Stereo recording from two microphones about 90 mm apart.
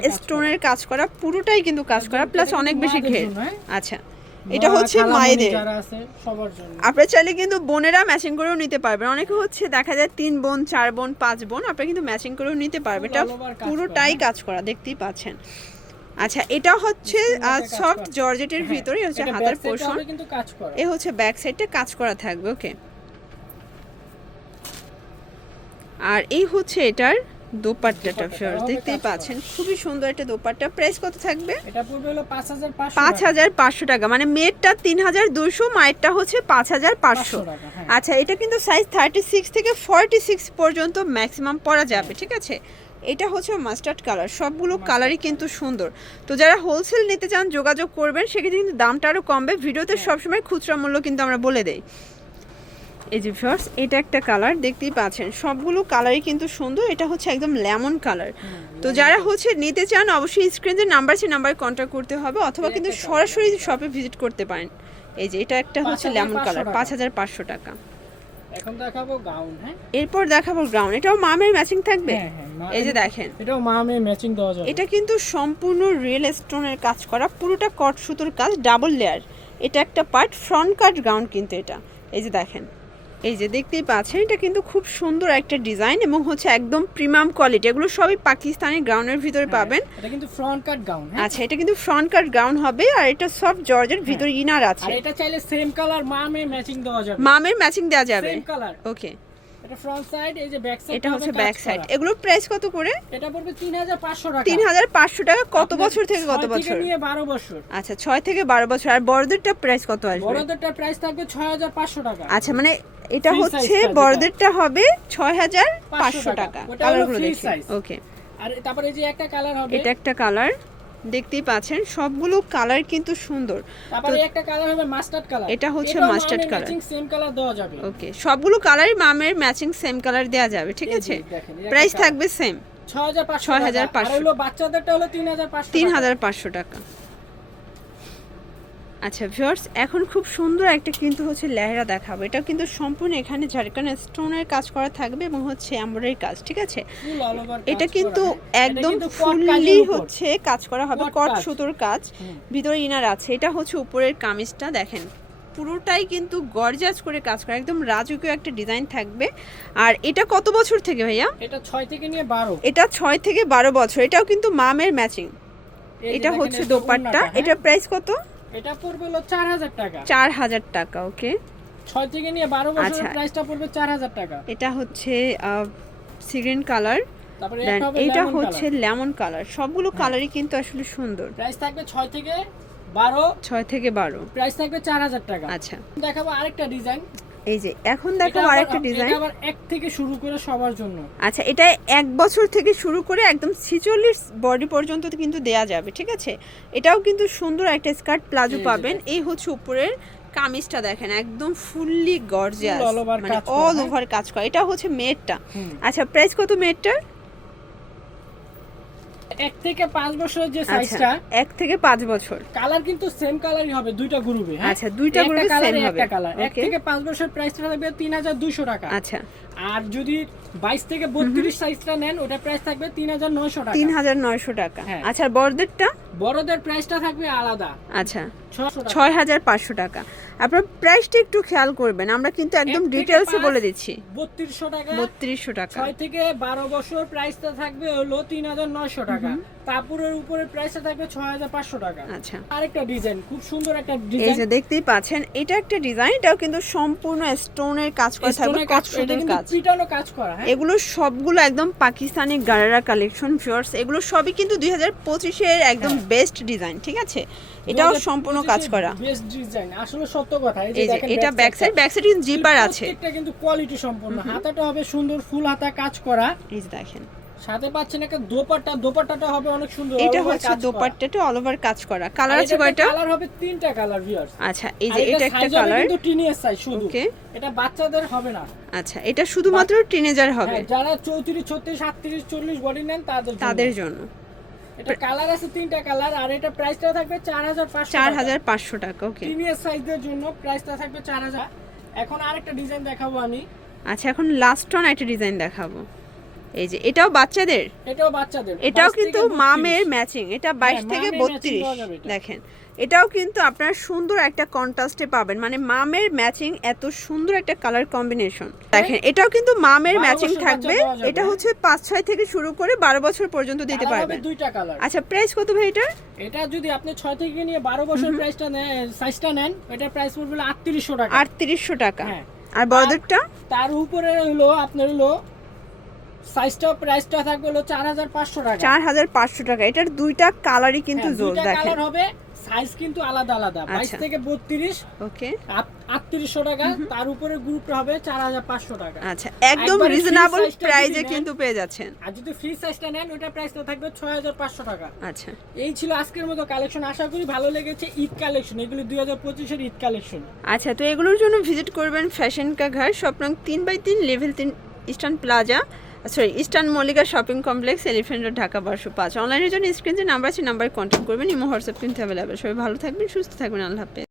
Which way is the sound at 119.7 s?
25° left (ahead or behind).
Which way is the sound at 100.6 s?
25° left (ahead or behind).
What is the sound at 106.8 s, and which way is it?
Speech, 25° left (ahead or behind).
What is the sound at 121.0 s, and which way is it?
A woman's voice, 5° left (ahead or behind).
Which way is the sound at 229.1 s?
20° left (ahead or behind).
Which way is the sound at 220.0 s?
15° left (ahead or behind).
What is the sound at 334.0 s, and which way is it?
A woman's voice, 35° left (ahead or behind).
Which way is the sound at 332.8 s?
80° left.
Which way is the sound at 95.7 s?
20° left (ahead or behind).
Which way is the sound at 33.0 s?
10° left (ahead or behind).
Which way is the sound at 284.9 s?
45° left (ahead or behind).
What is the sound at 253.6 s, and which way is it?
Speech, 15° left (ahead or behind).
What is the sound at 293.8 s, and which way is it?
Speech, 10° left (ahead or behind).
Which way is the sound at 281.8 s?
25° left (ahead or behind).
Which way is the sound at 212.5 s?
50° left (ahead or behind).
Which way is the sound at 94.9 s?
35° left (ahead or behind).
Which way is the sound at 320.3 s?
10° left (ahead or behind).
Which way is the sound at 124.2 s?
50° left (ahead or behind).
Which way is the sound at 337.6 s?
25° left (ahead or behind).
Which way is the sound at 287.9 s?
10° right (ahead or behind).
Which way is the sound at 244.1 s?
30° left (ahead or behind).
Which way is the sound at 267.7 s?
90° left.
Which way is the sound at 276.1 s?
90° left.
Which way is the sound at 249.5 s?
45° left (ahead or behind).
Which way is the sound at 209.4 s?
20° left (ahead or behind).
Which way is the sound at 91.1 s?
5° left (ahead or behind).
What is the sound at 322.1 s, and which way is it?
Speech, 30° left (ahead or behind).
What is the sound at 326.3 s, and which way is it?
A woman's voice, 40° left (ahead or behind).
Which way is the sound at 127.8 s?
Centre (ahead or behind).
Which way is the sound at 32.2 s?
30° left (ahead or behind).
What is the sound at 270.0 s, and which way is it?
Speech, centre (ahead or behind).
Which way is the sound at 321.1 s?
15° left (ahead or behind).